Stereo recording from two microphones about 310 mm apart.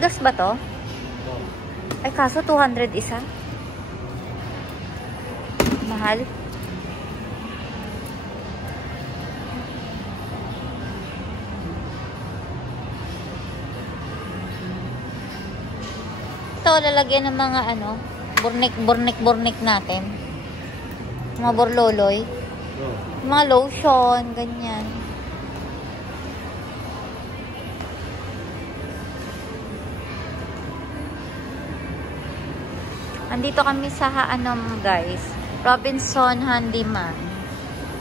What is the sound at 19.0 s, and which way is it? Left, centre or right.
A woman's voice, centre.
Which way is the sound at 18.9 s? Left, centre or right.
Centre.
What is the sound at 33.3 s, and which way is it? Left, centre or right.
A woman's voice, centre.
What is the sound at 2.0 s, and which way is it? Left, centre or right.
A woman's voice, centre.